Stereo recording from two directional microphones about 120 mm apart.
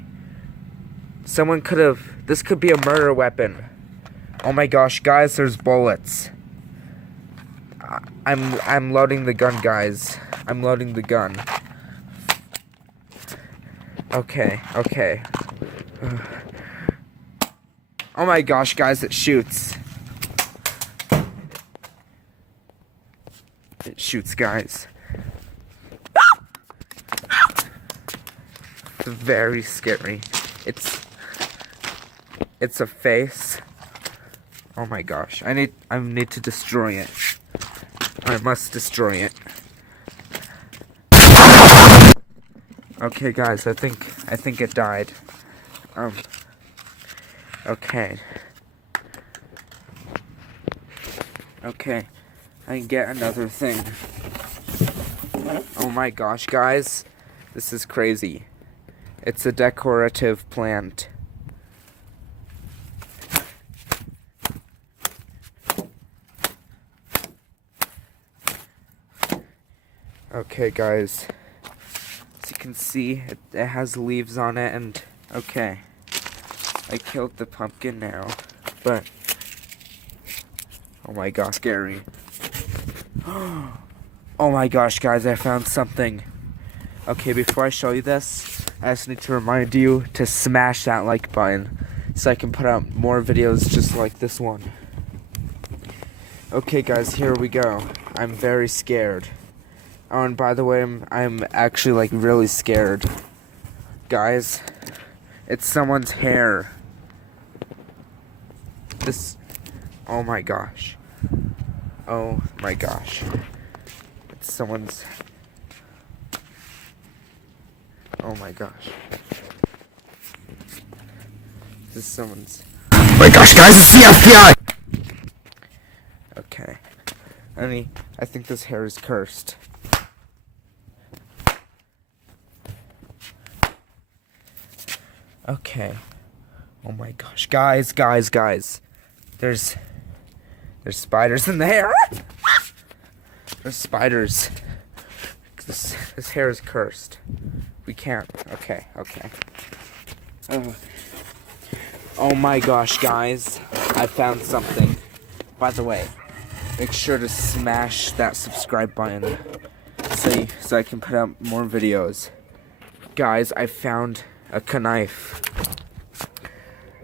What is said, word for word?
Someone could have... This could be a murder weapon. Oh my gosh, guys, there's bullets. I'm I'm loading the gun, guys. I'm loading the gun. Okay, okay. Oh my gosh, guys, it shoots. It shoots, guys. It's very scary. It's it's a face. Oh my gosh, I need I need to destroy it. I must destroy it. Okay, guys, I think I think it died. Um. Okay. Okay, I can get another thing. Oh my gosh, guys, this is crazy. It's a decorative plant. Okay, guys, as you can see, it, it has leaves on it, and okay, I killed the pumpkin now, but oh my gosh, scary. Oh my gosh, guys, I found something. Okay, before I show you this, I just need to remind you to smash that like button so I can put out more videos just like this one. Okay, guys, here we go. I'm very scared. Oh, and by the way, I'm, I'm actually, like, really scared. Guys, it's someone's hair. This, oh my gosh. Oh my gosh. It's someone's, oh my gosh. This is someone's, oh my gosh, guys, it's the F B I! Okay. I mean, I think this hair is cursed. Okay. Oh my gosh. Guys, guys, guys. There's... There's spiders in the hair. There's spiders. This, this hair is cursed. We can't. Okay, okay. Uh, oh my gosh, guys. I found something. By the way, make sure to smash that subscribe button so, you, so I can put out more videos. Guys, I found... a knife.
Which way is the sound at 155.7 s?
35° right (ahead or behind).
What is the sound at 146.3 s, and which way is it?
Speech, 10° right (ahead or behind).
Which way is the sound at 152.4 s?
75° right (ahead or behind).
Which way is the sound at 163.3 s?
20° right (ahead or behind).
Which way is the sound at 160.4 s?
25° right (ahead or behind).